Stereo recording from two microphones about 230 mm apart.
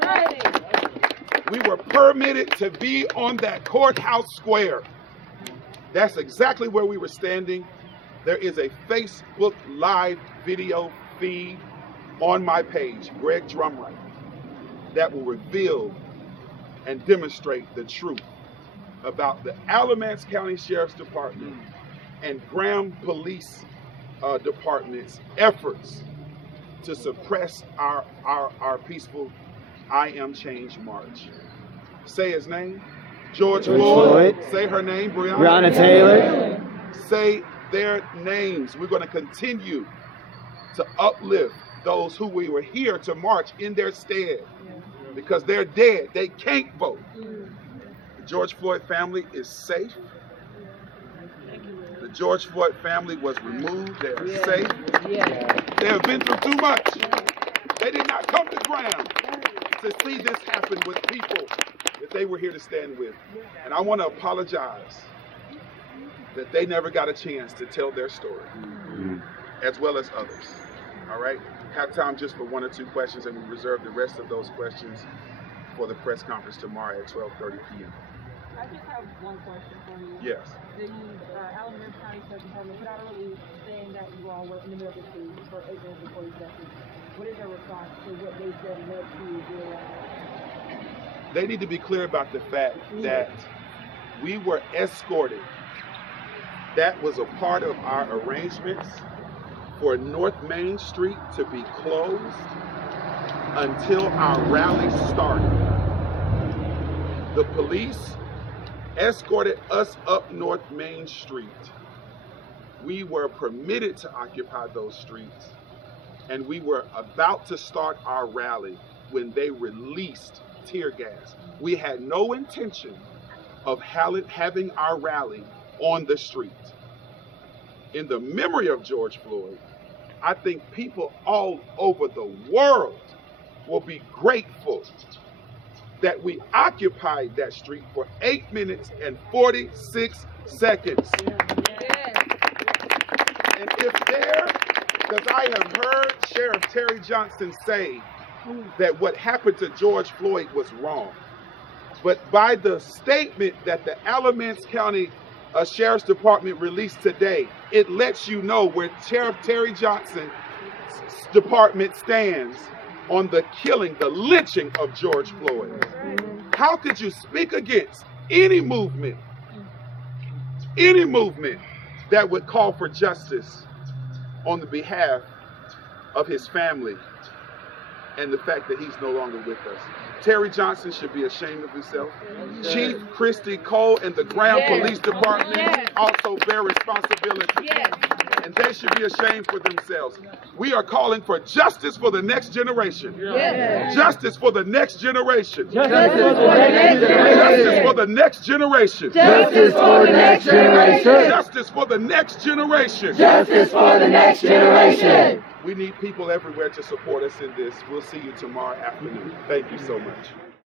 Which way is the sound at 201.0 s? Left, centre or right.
Centre.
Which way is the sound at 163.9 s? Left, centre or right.
Centre.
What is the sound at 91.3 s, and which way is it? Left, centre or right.
A man's voice, centre.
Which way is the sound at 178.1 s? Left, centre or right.
Centre.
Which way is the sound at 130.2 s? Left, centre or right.
Centre.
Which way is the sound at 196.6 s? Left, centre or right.
Left.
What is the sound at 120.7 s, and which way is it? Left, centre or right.
A man's voice, centre.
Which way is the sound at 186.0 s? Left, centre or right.
Centre.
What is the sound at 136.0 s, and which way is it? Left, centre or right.
A man's voice, centre.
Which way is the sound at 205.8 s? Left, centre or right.
Centre.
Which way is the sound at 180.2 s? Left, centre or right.
Centre.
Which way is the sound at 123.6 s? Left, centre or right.
Centre.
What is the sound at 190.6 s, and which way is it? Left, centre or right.
A man's voice, centre.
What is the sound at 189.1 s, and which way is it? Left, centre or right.
A man's voice, centre.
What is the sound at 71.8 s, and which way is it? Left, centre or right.
Speech, centre.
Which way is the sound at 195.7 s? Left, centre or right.
Centre.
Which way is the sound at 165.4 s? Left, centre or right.
Right.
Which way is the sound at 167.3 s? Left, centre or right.
Centre.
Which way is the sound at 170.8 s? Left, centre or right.
Centre.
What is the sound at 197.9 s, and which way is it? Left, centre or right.
A man's voice, centre.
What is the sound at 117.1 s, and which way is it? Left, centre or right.
A man's voice, centre.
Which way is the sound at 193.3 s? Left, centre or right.
Left.